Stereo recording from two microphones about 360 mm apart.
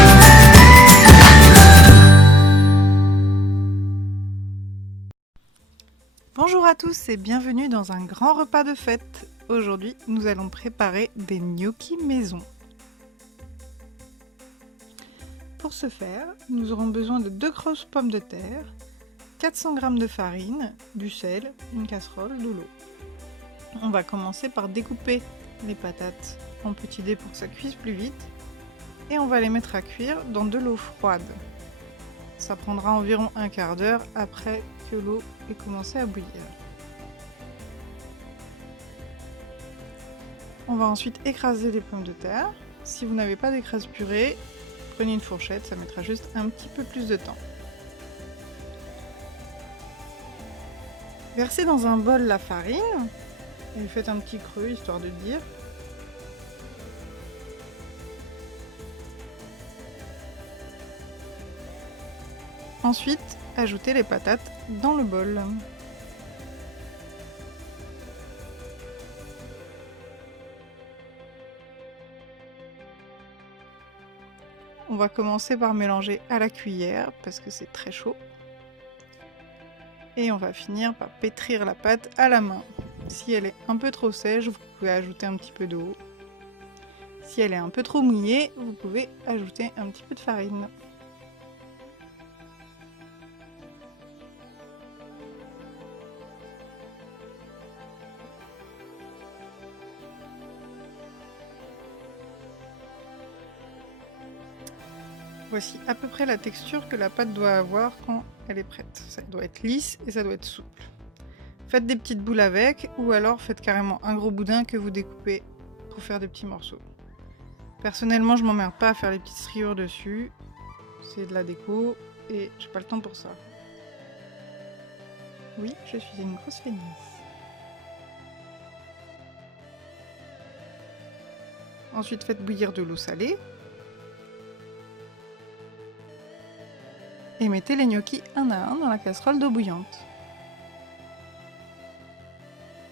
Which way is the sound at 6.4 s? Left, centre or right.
Centre.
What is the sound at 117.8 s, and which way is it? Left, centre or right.
Speech, right.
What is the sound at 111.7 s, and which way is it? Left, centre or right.
Speech, right.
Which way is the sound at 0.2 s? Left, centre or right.
Centre.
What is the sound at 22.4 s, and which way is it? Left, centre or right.
Music, centre.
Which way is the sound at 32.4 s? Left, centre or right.
Right.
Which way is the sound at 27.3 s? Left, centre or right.
Centre.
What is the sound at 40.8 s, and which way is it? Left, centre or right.
Speech, centre.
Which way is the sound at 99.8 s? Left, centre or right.
Centre.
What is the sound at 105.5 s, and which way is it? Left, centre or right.
Speech, right.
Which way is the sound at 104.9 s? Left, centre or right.
Centre.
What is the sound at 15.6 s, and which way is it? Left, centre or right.
Speech, centre.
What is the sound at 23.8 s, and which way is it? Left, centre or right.
Speech, centre.